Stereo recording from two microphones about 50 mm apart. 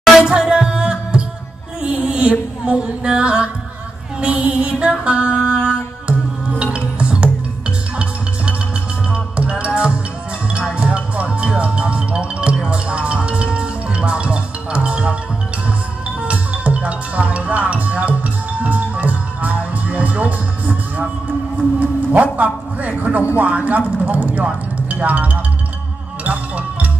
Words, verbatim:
ชรารีบมุ่งหน้านี่นะและแล้วเป็นสิทธิ์ไทยครับก็เชื่อคำของเทวดาที่มาบอกกล่าวครับจากกลายร่างครับเป็นชายเบียยุกครับพบกับเพลงขนมหวานครับทองหยอดวิทยาครับรับบท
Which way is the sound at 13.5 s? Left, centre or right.
Right.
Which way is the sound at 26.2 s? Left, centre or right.
Right.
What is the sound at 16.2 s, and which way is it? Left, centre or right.
Music, right.